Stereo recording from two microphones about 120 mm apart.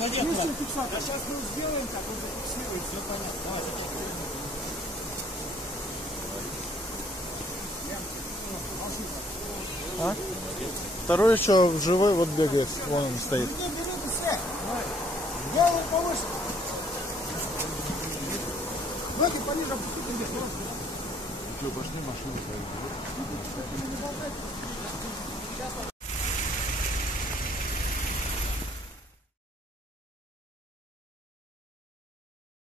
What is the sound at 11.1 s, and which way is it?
Speech, 15° left (ahead or behind).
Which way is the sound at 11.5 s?
40° left (ahead or behind).